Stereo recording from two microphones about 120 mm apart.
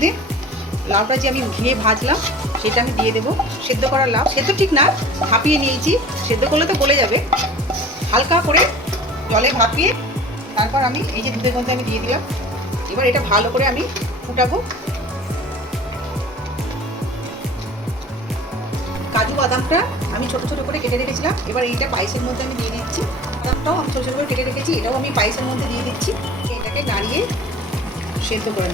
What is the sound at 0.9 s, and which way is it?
Speech, 65° right (ahead or behind).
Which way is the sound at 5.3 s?
65° right (ahead or behind).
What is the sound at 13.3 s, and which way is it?
A woman's voice, 90° right.